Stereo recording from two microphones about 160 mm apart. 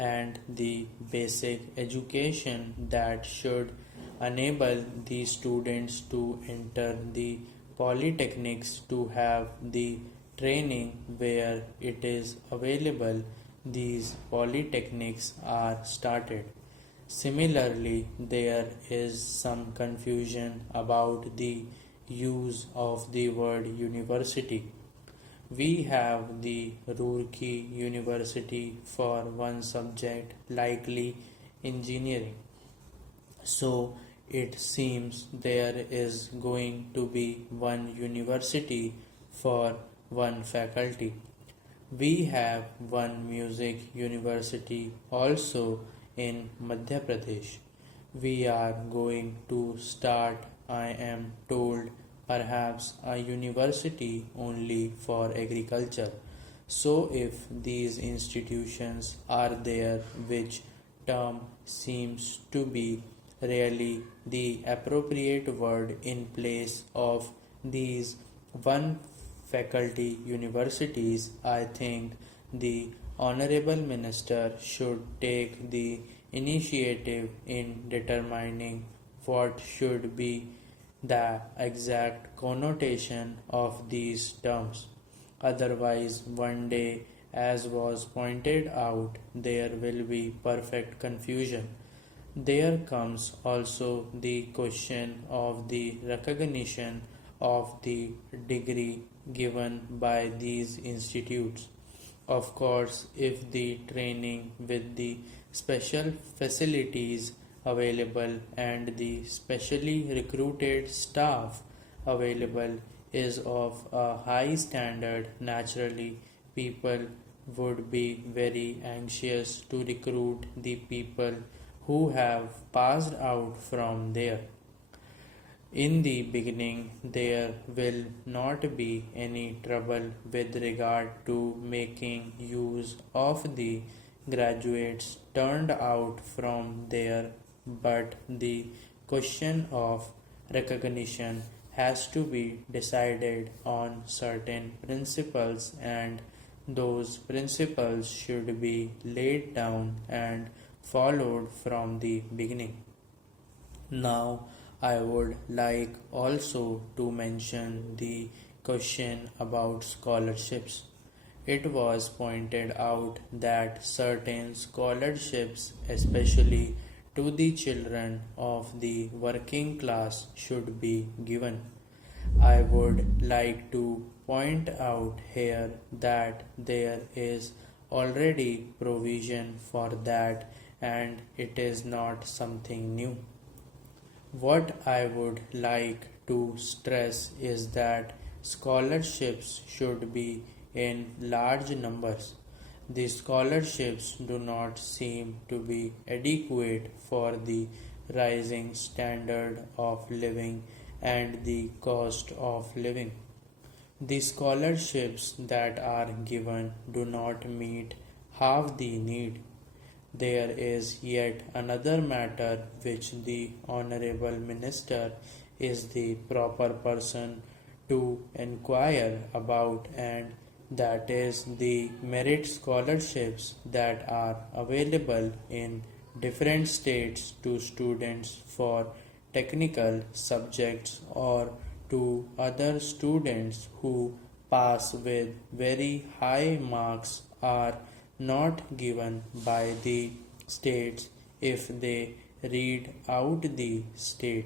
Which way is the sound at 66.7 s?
45° left (ahead or behind).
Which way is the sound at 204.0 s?
45° left (ahead or behind).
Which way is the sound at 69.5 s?
50° left (ahead or behind).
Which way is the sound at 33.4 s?
50° left (ahead or behind).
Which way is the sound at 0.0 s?
50° left (ahead or behind).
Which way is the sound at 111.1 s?
50° left (ahead or behind).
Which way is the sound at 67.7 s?
50° left (ahead or behind).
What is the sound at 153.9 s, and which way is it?
Speech, 50° left (ahead or behind).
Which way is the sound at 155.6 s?
50° left (ahead or behind).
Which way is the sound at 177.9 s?
50° left (ahead or behind).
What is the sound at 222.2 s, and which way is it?
Speech, 45° left (ahead or behind).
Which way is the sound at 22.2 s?
45° left (ahead or behind).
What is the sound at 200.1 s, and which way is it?
Speech, 45° left (ahead or behind).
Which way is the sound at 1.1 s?
50° left (ahead or behind).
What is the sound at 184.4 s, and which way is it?
Speech, 50° left (ahead or behind).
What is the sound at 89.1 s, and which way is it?
Speech, 50° left (ahead or behind).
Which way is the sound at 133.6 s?
50° left (ahead or behind).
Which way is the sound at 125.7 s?
50° left (ahead or behind).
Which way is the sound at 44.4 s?
50° left (ahead or behind).